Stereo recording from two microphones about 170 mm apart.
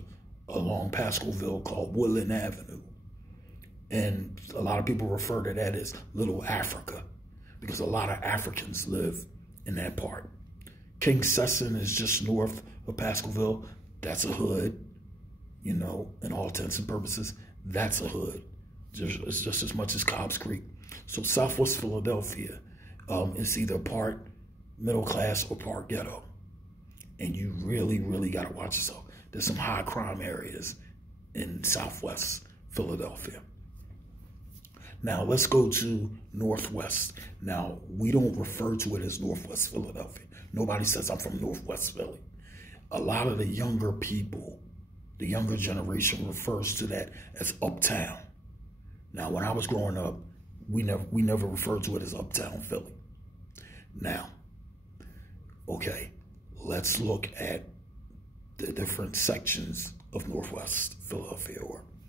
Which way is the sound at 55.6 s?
15° left (ahead or behind).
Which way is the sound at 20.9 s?
15° left (ahead or behind).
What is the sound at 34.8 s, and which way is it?
Speech, 15° left (ahead or behind).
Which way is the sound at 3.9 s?
20° left (ahead or behind).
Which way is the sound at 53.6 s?
15° left (ahead or behind).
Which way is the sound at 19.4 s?
10° left (ahead or behind).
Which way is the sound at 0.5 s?
15° left (ahead or behind).